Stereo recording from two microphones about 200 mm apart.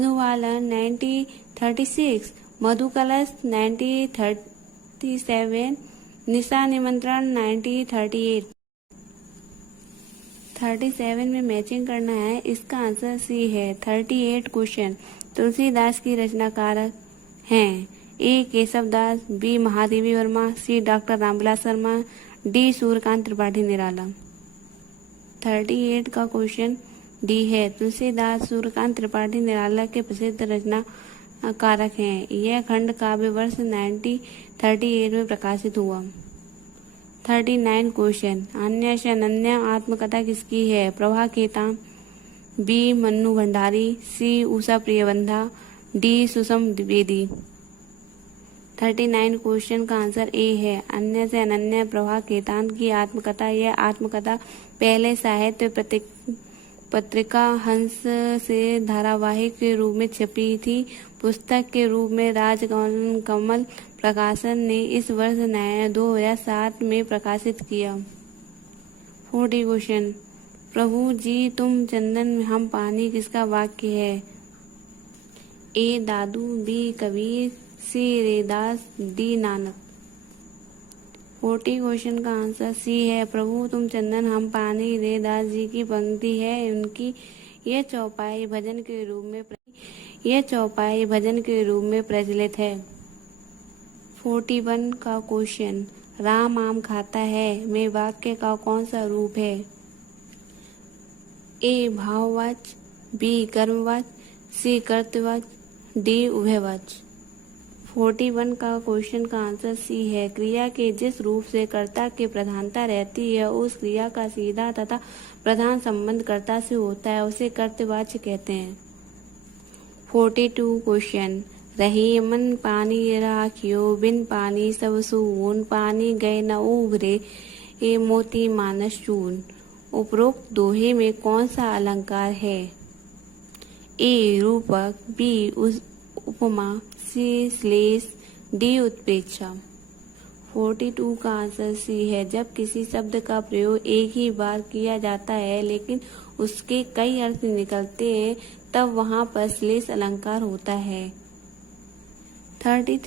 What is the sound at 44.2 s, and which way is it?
Mantra, 40° right (ahead or behind).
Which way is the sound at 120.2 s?
35° right (ahead or behind).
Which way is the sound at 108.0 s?
35° right (ahead or behind).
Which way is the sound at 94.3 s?
35° right (ahead or behind).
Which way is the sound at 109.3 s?
35° right (ahead or behind).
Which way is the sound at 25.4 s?
40° right (ahead or behind).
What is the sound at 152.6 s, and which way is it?
A woman's voice, 40° right (ahead or behind).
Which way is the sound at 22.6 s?
40° right (ahead or behind).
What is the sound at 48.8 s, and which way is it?
Speech, 45° right (ahead or behind).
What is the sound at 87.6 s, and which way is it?
A woman's voice, 40° right (ahead or behind).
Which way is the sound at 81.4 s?
35° right (ahead or behind).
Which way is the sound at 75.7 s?
35° right (ahead or behind).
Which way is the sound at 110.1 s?
40° right (ahead or behind).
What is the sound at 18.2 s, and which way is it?
A woman's voice, 40° right (ahead or behind).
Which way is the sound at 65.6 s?
45° right (ahead or behind).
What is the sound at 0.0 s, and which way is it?
A woman's voice, 30° right (ahead or behind).